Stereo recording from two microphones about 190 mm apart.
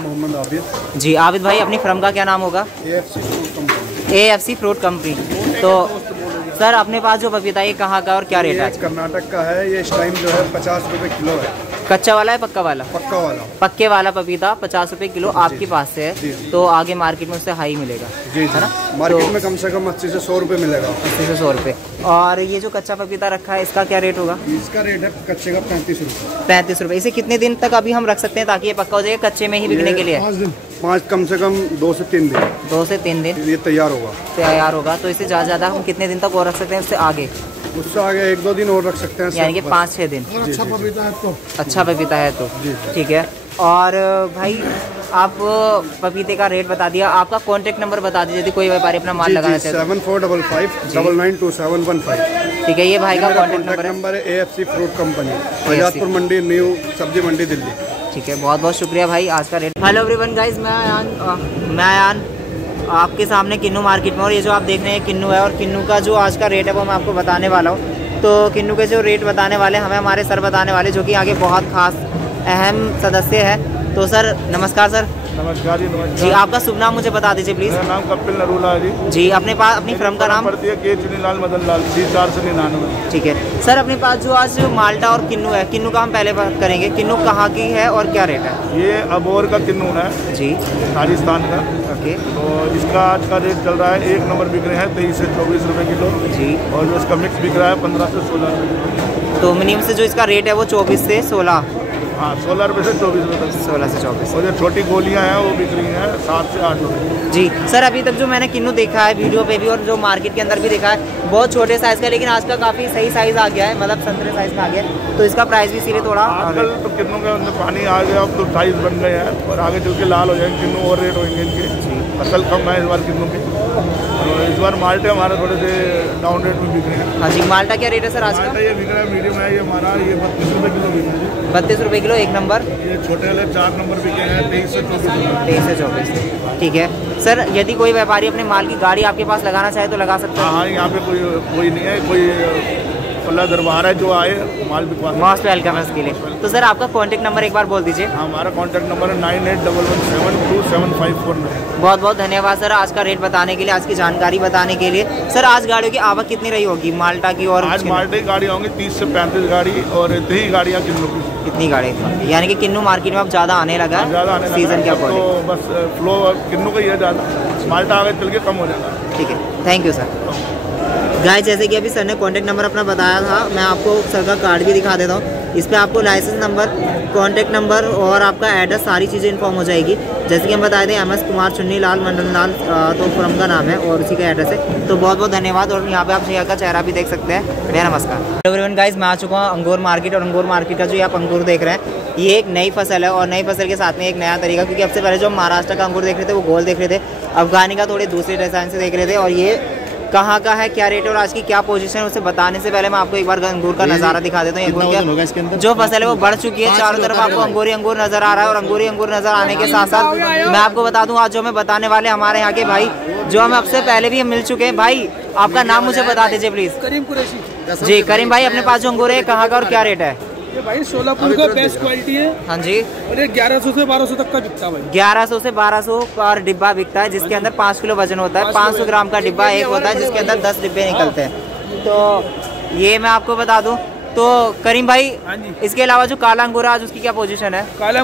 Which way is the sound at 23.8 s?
10° right (ahead or behind).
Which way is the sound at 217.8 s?
5° right (ahead or behind).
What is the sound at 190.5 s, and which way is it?
Speech, 5° left (ahead or behind).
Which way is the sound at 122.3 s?
5° right (ahead or behind).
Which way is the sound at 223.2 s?
50° right (ahead or behind).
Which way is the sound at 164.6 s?
5° left (ahead or behind).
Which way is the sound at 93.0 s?
Centre (ahead or behind).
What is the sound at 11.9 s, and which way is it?
Speech, 5° right (ahead or behind).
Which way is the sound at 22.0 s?
15° right (ahead or behind).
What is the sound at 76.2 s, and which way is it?
Speech, centre (ahead or behind).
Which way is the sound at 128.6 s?
60° right (ahead or behind).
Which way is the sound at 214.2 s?
Centre (ahead or behind).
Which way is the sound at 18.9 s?
Centre (ahead or behind).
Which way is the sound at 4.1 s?
5° left (ahead or behind).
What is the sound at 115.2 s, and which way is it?
Speech, 10° right (ahead or behind).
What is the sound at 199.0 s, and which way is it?
Speech, 5° right (ahead or behind).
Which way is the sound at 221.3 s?
35° right (ahead or behind).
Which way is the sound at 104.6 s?
Centre (ahead or behind).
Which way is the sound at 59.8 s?
10° left (ahead or behind).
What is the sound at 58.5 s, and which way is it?
Speech, centre (ahead or behind).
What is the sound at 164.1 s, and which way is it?
Speech, 5° right (ahead or behind).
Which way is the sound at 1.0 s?
Centre (ahead or behind).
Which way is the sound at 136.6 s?
5° right (ahead or behind).